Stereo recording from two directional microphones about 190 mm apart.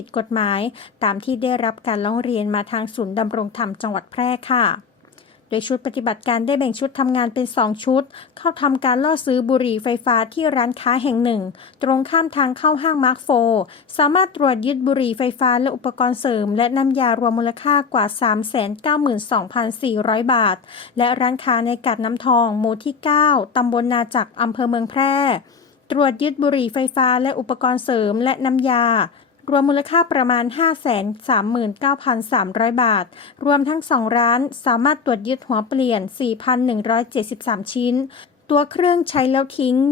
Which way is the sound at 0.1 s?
30° left (ahead or behind).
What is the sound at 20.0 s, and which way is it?
A woman's voice, 25° left (ahead or behind).